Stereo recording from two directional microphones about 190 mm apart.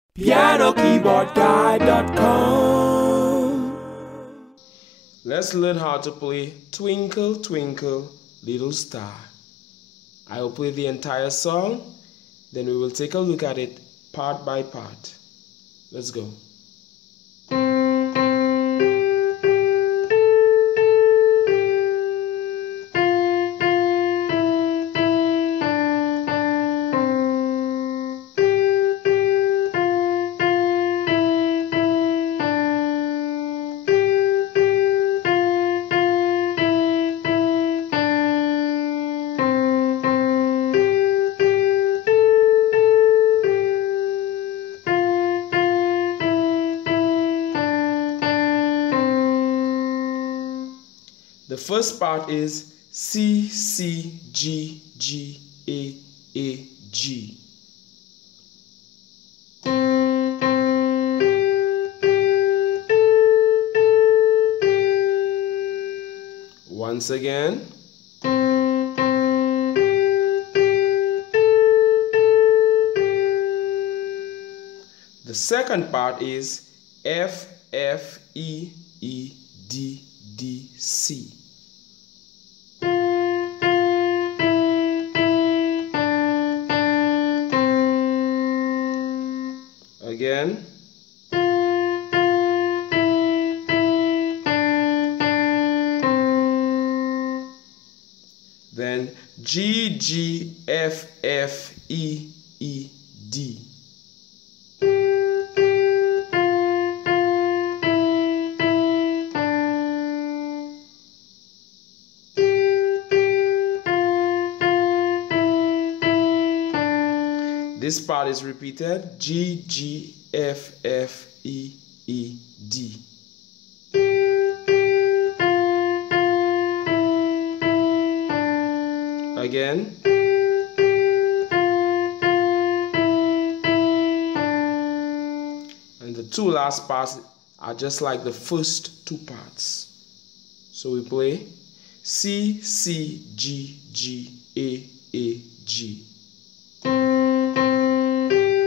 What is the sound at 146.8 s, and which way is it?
Keyboard, 40° left (ahead or behind).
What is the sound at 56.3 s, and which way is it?
Speech, 25° left (ahead or behind).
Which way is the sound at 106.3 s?
40° left (ahead or behind).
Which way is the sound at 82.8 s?
40° left (ahead or behind).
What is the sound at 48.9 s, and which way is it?
Keyboard, 40° left (ahead or behind).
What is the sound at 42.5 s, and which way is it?
Keyboard, 40° left (ahead or behind).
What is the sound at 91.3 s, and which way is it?
Keyboard, 35° left (ahead or behind).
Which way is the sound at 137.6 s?
25° left (ahead or behind).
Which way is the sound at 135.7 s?
25° left (ahead or behind).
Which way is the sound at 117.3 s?
25° left (ahead or behind).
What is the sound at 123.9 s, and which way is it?
Keyboard, 45° left (ahead or behind).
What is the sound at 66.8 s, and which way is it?
Speech, 25° left (ahead or behind).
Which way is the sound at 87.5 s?
40° left (ahead or behind).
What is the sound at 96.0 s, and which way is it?
Keyboard, 40° left (ahead or behind).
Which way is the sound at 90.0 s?
25° left (ahead or behind).